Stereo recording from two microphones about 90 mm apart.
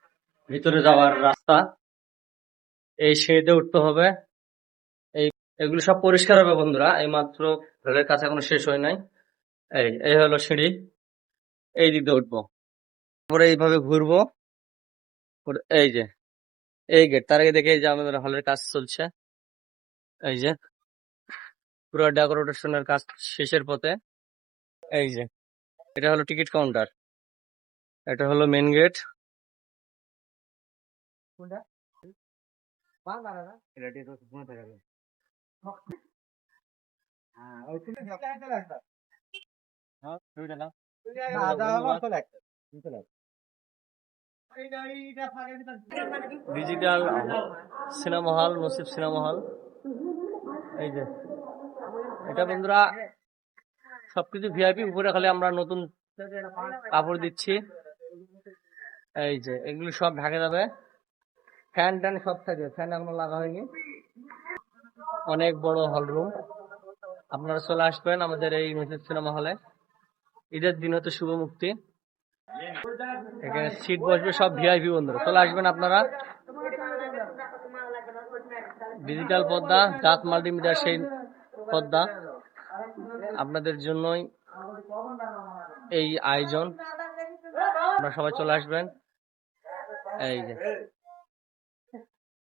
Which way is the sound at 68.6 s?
10° right (ahead or behind).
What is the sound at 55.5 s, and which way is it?
A man's voice, 20° right (ahead or behind).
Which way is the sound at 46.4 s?
5° right (ahead or behind).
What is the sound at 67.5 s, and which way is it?
A man's voice, 5° right (ahead or behind).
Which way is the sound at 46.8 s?
25° right (ahead or behind).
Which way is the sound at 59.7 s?
40° right (ahead or behind).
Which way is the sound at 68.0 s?
25° right (ahead or behind).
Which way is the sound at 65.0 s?
10° right (ahead or behind).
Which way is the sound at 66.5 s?
20° right (ahead or behind).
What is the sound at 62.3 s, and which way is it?
A man's voice, 5° right (ahead or behind).